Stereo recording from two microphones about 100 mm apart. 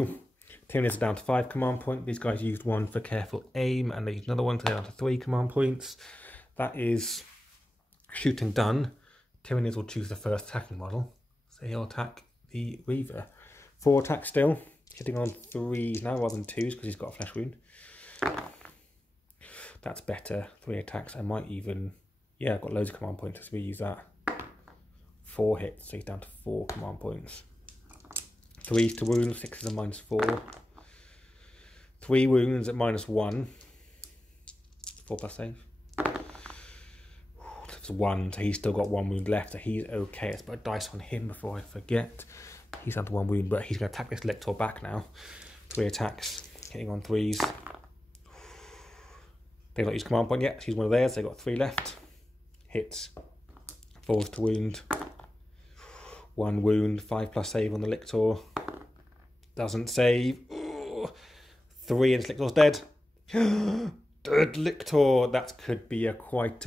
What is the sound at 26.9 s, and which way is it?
Speech, 10° left (ahead or behind).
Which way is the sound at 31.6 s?
10° left (ahead or behind).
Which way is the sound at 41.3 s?
15° left (ahead or behind).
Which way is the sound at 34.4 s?
10° left (ahead or behind).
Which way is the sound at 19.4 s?
10° left (ahead or behind).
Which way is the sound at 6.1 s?
15° left (ahead or behind).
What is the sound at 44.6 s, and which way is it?
Speech, 10° left (ahead or behind).